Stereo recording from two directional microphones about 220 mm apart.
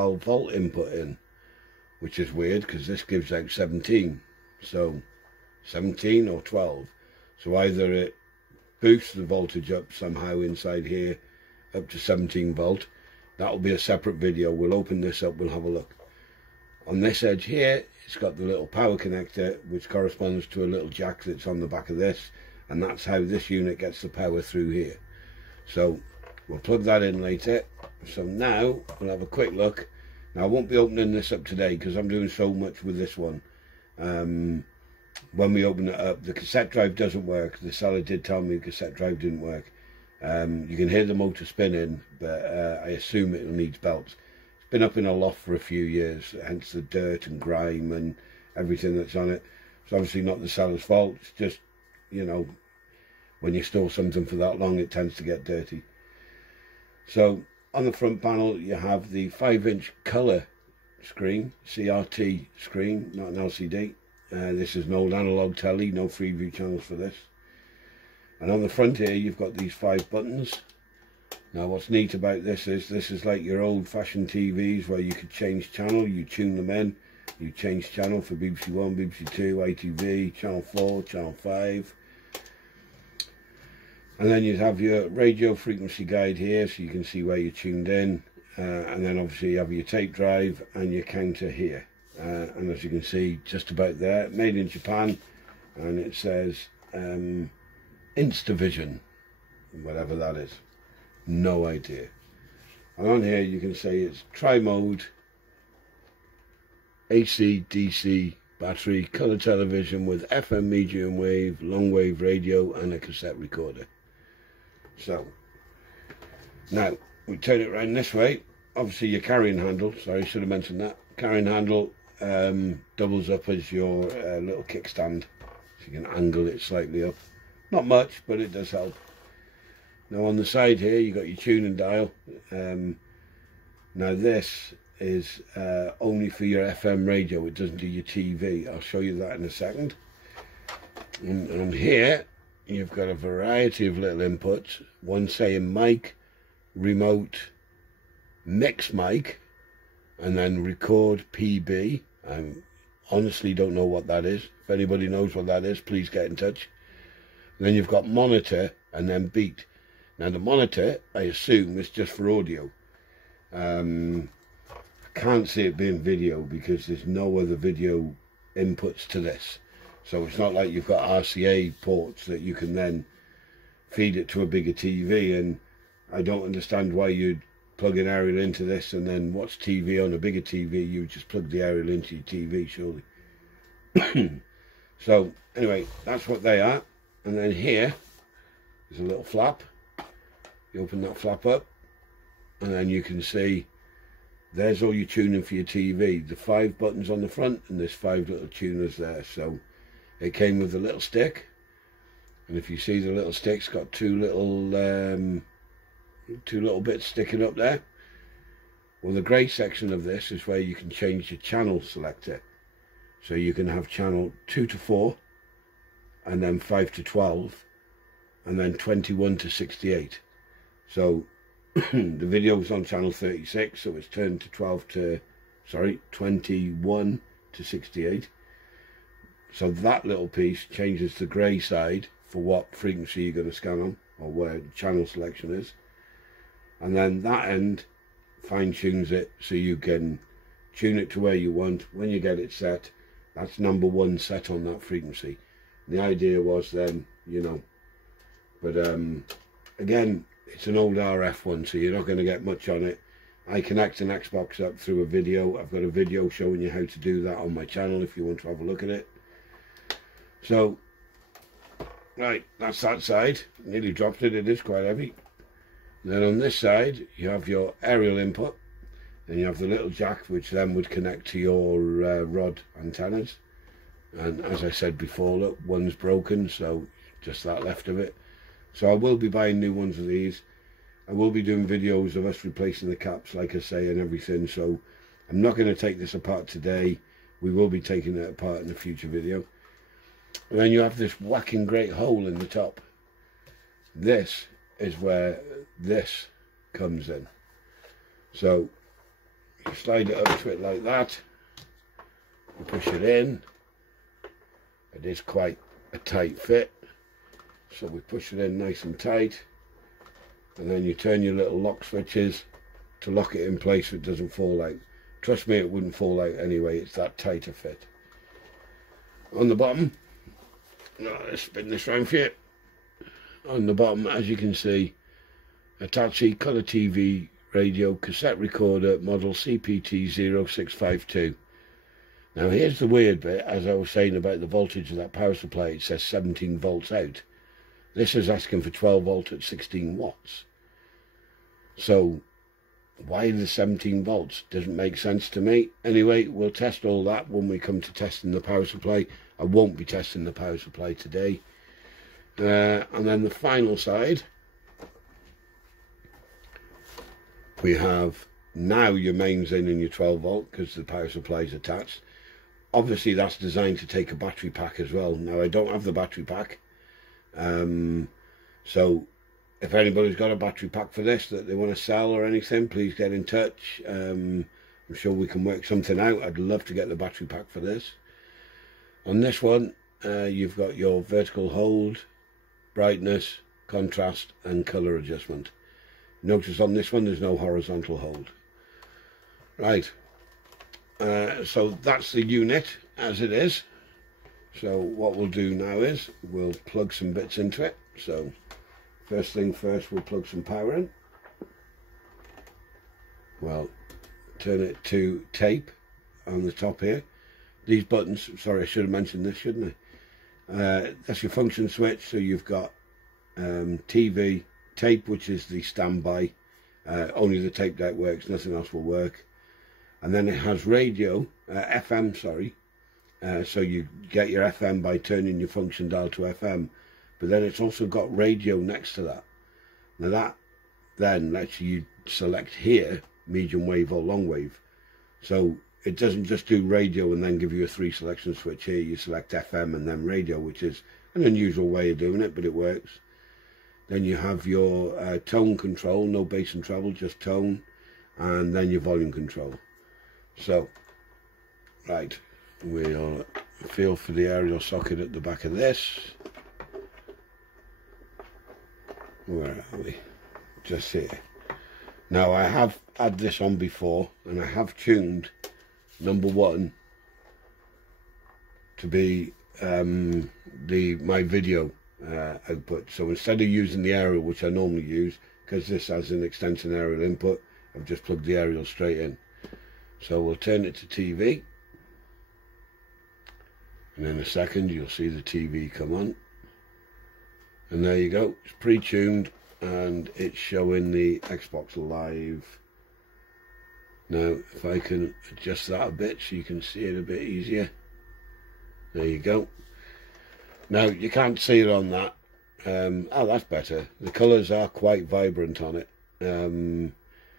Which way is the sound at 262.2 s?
45° right (ahead or behind).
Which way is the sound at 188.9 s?
45° right (ahead or behind).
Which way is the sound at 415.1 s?
45° right (ahead or behind).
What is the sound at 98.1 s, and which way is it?
Speech, 45° right (ahead or behind).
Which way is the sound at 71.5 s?
45° right (ahead or behind).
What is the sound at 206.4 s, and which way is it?
Speech, 45° right (ahead or behind).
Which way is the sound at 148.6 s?
40° right (ahead or behind).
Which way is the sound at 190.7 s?
45° right (ahead or behind).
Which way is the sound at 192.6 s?
45° right (ahead or behind).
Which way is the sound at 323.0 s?
45° right (ahead or behind).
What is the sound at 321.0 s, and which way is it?
Speech, 45° right (ahead or behind).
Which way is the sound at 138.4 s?
45° right (ahead or behind).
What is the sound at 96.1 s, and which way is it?
Speech, 40° right (ahead or behind).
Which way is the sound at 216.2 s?
40° right (ahead or behind).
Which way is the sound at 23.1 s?
45° right (ahead or behind).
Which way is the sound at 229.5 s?
45° right (ahead or behind).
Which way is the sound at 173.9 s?
45° right (ahead or behind).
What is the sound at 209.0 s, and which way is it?
Speech, 45° right (ahead or behind).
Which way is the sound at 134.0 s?
45° right (ahead or behind).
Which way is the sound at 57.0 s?
45° right (ahead or behind).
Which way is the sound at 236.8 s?
40° right (ahead or behind).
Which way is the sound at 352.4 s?
45° right (ahead or behind).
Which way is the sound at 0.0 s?
45° right (ahead or behind).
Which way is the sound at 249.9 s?
45° right (ahead or behind).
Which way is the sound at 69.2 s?
45° right (ahead or behind).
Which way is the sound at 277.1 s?
45° right (ahead or behind).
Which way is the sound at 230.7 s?
40° right (ahead or behind).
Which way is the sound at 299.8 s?
45° right (ahead or behind).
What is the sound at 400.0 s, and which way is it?
Speech, 45° right (ahead or behind).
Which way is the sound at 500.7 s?
45° right (ahead or behind).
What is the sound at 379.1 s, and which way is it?
Speech, 45° right (ahead or behind).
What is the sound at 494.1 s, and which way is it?
Speech, 45° right (ahead or behind).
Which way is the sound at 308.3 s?
45° right (ahead or behind).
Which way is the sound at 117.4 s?
45° right (ahead or behind).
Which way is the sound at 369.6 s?
45° right (ahead or behind).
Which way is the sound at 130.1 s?
45° right (ahead or behind).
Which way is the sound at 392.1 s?
45° right (ahead or behind).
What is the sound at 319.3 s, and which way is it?
Speech, 45° right (ahead or behind).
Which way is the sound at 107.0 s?
45° right (ahead or behind).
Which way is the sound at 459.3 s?
35° right (ahead or behind).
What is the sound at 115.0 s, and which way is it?
Speech, 45° right (ahead or behind).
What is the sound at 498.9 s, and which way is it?
Speech, 45° right (ahead or behind).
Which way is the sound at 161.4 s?
45° right (ahead or behind).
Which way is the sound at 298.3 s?
45° right (ahead or behind).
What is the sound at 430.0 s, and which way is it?
Speech, 45° right (ahead or behind).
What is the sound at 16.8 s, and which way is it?
Speech, 45° right (ahead or behind).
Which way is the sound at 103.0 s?
45° right (ahead or behind).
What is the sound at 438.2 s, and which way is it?
Speech, 45° right (ahead or behind).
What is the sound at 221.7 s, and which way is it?
Speech, 40° right (ahead or behind).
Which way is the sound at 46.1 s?
45° right (ahead or behind).